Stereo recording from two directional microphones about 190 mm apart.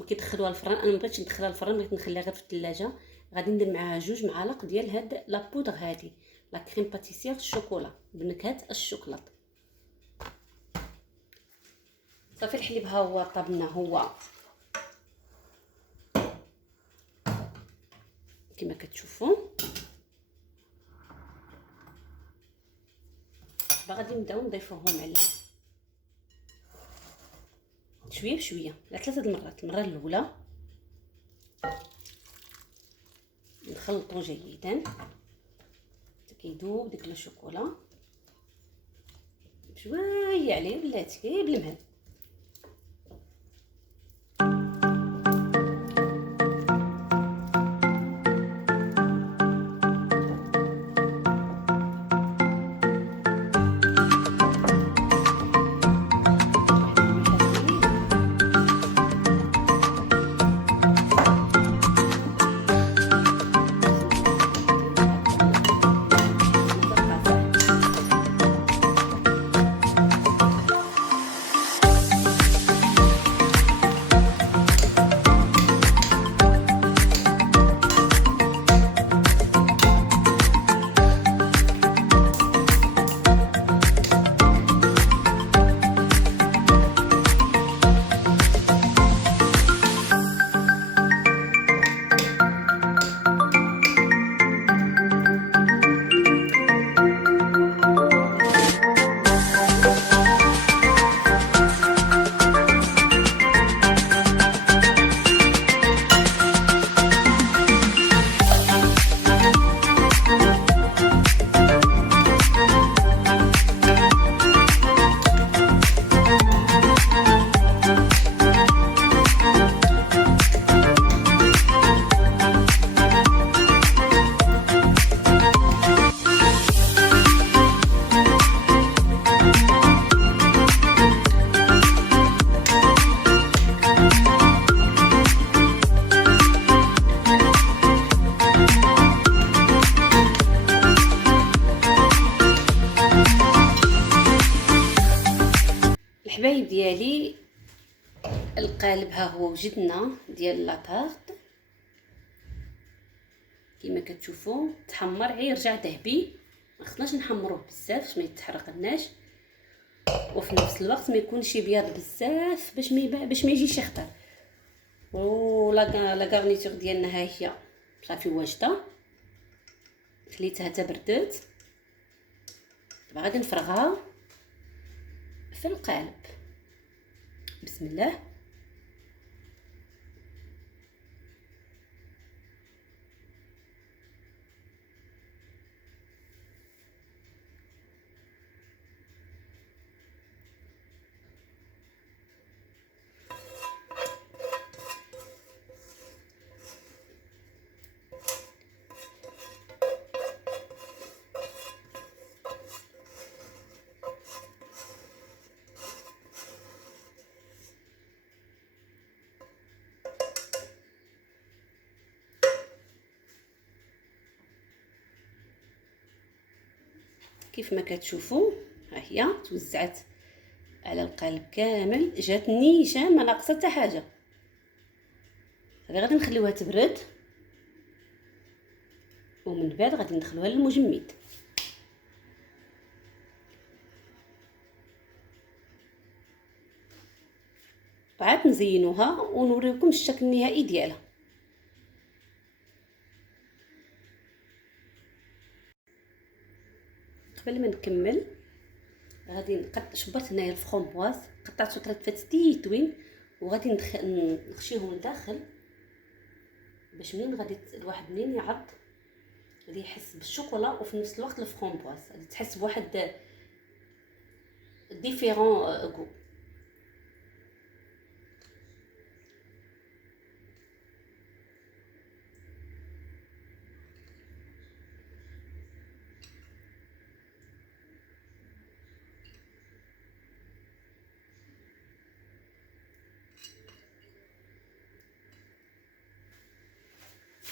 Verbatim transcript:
كيدخلوها الفران. انا مبغيتش ندخلها الفران، بغيت نخليها غير في الثلاجه. غادي ندير معاها جوج معالق ديال هاد لا بودر هادي لا كريم باتيسير الشوكولا بنكهه الشوكولاط. صافي الحليب ها هو طابنا، هو كما كتشوفوا. غادي نبداو نضيفوهم عليها شويه بشويه على ثلاثه المرات. المره الاولى نخلطو جيدا حتى كيذوب ديك الشوكولا بشويه عليه بلاتي غير بالمهل. الحبايب ديالي القالب ها هو وجدنا ديال لاطارط كما كتشوفوا تحمر عي رجع ذهبي. ما خصناش نحمروه بزاف باش ما يتحرقناش، وفي نفس الوقت ما يكونش ابيض بزاف باش ما باش ما يجيش يخطر. ولا لا غارنيتور ديالنا ها هي صافي واجده، خليتها تبردت. دابا غادي نفرغها في القالب. بسم الله. كيف ما كتشوفوا ها هي توزعت على القالب كامل، جات نيشان ما ناقصه حتى حاجه. غادي نخليوها تبرد ومن بعد غادي ندخلوها للمجمد. وعاد نزينوها ونوريكم الشكل النهائي ديالها. قبل ما نكمل غادي نقطع شبرت هنايا الفخومبواز، قطعته ثلاث فتيتوين وغادي نخشيهم لداخل باش منين غادي الواحد منين يعض غادي يحس بالشوكولا وفي نفس الوقت الفخومبواز غادي تحس بواحد ديفيرون غو.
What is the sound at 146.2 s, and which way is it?
Speech, 30° left (ahead or behind).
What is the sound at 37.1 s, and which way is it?
Speech, 40° left (ahead or behind).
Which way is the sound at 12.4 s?
45° left (ahead or behind).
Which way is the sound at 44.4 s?
30° right (ahead or behind).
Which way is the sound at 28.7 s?
45° left (ahead or behind).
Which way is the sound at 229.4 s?
35° left (ahead or behind).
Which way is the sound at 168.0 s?
40° left (ahead or behind).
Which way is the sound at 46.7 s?
40° right (ahead or behind).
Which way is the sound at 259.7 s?
35° left (ahead or behind).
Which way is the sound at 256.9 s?
40° left (ahead or behind).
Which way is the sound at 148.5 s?
50° left (ahead or behind).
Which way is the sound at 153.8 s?
45° left (ahead or behind).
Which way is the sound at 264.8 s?
35° left (ahead or behind).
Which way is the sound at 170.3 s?
40° left (ahead or behind).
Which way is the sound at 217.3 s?
40° left (ahead or behind).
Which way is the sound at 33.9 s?
40° left (ahead or behind).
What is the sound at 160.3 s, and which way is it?
Speech, 50° left (ahead or behind).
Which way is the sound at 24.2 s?
40° left (ahead or behind).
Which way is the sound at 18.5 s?
40° left (ahead or behind).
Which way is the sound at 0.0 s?
35° left (ahead or behind).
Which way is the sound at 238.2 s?
35° left (ahead or behind).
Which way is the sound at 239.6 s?
35° left (ahead or behind).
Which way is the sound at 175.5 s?
45° left (ahead or behind).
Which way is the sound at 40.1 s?
40° left (ahead or behind).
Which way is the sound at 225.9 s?
45° left (ahead or behind).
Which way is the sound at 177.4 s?
45° left (ahead or behind).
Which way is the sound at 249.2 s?
50° left (ahead or behind).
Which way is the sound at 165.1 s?
45° left (ahead or behind).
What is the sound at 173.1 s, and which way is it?
Speech, 40° left (ahead or behind).